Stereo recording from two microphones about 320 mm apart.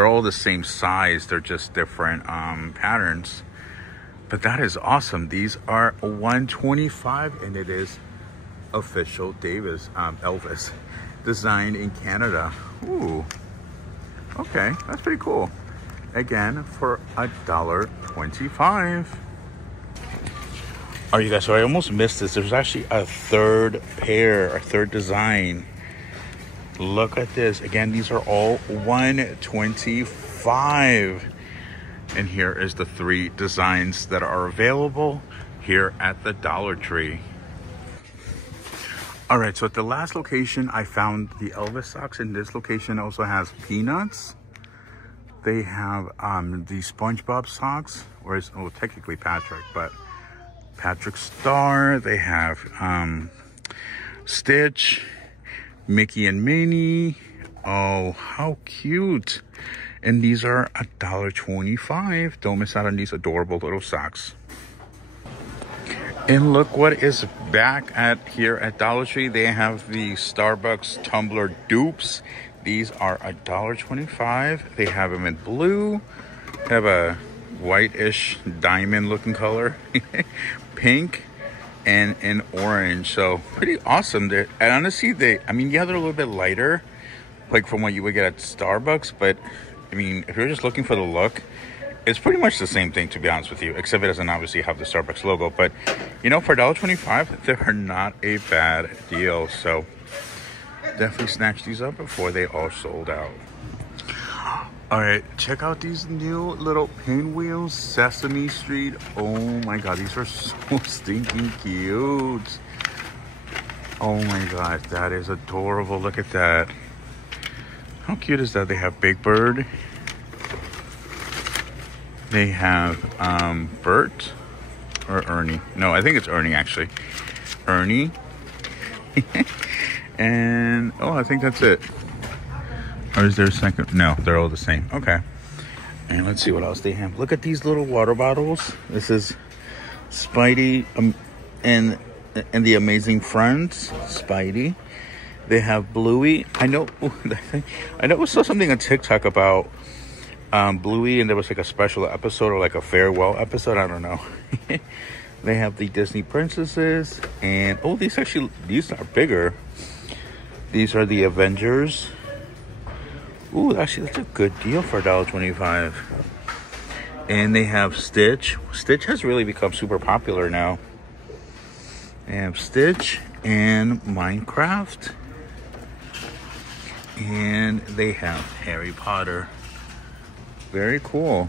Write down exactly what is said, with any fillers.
They're all the same size. They're just different um, patterns. But that is awesome. These are one twenty-five, and it is official Davis, um, Elvis, designed in Canada. Ooh, okay, that's pretty cool. Again, for a dollar twenty-five. Oh, you guys, so I almost missed this. There's actually a third pair, a third design. Look at this. Again, these are all one twenty-five. And here is the three designs that are available here at the Dollar Tree. All right, so at the last location, I found the Elvis socks. And this location also has Peanuts. They have um, the SpongeBob socks, or it's, oh, technically Patrick, but Patrick Star. They have um, Stitch, Mickey and Minnie. Oh, how cute. And these are a dollar twenty-five. Don't miss out on these adorable little socks. And look what is back at here at Dollar Tree. They have the Starbucks tumbler dupes. These are a dollar twenty-five. They have them in blue. They have a whitish diamond looking color, pink, and in orange. So pretty awesome. They're, and honestly, they, I mean, yeah, they're a little bit lighter, like from what you would get at Starbucks, but I mean, if you're just looking for the look, it's pretty much the same thing, to be honest with you, except it doesn't obviously have the Starbucks logo. But, you know, for a dollar twenty-five, they're not a bad deal. So definitely snatch these up before they all sold out. All right, check out these new little pinwheels, Sesame Street. Oh my God, these are so stinking cute. Oh my God, that is adorable. Look at that. How cute is that? They have Big Bird. They have um, Bert or Ernie. No, I think it's Ernie actually. Ernie. And, oh, I think that's it. Or is there a second? No, they're all the same. Okay. And let's see what else they have. Look at these little water bottles. This is Spidey um, and, and the Amazing Friends. Spidey. They have Bluey. I know, I know I saw something on TikTok about um, Bluey, and there was like a special episode or like a farewell episode. I don't know. They have the Disney princesses, and oh, these actually these are bigger. These are the Avengers. Ooh, actually, that's a good deal for a dollar twenty-five. And they have Stitch. Stitch has really become super popular now. They have Stitch and Minecraft. And they have Harry Potter. Very cool.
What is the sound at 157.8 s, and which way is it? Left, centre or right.
Speech, centre.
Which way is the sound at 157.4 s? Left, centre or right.
Right.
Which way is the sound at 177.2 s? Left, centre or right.
Centre.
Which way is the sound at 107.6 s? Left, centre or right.
Centre.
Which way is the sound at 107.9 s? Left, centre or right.
Centre.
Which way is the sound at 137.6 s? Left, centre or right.
Centre.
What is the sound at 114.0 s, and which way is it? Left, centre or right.
Speech, centre.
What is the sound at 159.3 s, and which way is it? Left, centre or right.
Speech, centre.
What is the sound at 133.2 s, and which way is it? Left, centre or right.
Speech, centre.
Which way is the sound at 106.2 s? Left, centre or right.
Centre.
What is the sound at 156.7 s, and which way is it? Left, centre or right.
Speech, centre.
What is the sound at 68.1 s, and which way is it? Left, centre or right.
Speech, centre.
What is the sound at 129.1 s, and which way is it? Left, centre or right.
Speech, centre.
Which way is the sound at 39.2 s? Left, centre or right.
Centre.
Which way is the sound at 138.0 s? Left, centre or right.
Centre.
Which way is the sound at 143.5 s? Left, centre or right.
Right.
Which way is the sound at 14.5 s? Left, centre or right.
Centre.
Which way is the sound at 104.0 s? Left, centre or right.
Centre.